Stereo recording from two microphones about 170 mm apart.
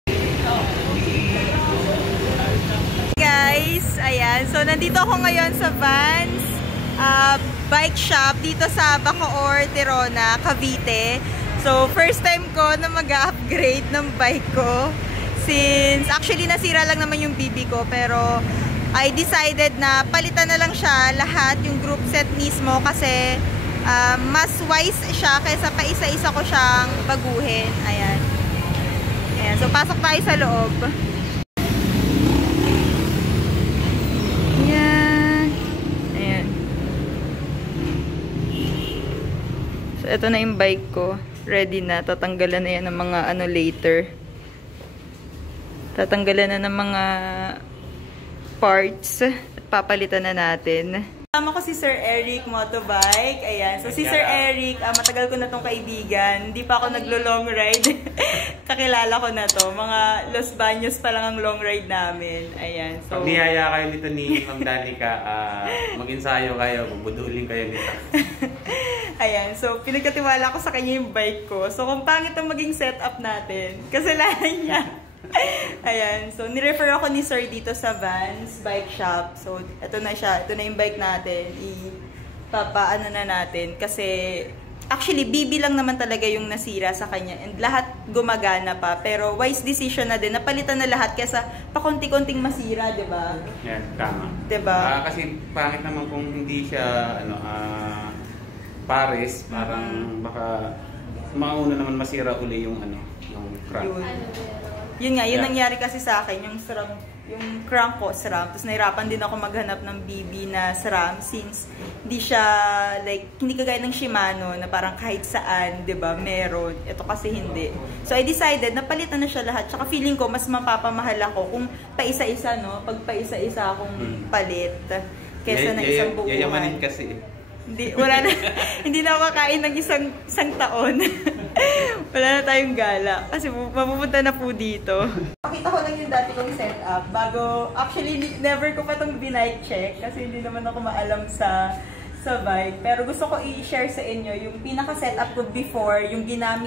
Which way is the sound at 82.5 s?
20° left (ahead or behind).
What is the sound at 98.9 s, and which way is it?
A man's voice, 15° right (ahead or behind).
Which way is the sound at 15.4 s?
5° right (ahead or behind).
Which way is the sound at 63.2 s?
15° right (ahead or behind).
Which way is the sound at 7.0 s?
10° left (ahead or behind).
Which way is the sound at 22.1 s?
5° right (ahead or behind).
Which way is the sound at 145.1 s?
15° right (ahead or behind).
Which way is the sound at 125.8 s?
25° right (ahead or behind).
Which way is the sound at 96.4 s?
15° right (ahead or behind).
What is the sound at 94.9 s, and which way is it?
A man's voice, 15° right (ahead or behind).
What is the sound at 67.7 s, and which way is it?
A woman's voice, 15° left (ahead or behind).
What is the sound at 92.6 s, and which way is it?
A woman's voice, 20° left (ahead or behind).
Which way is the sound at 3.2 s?
Centre (ahead or behind).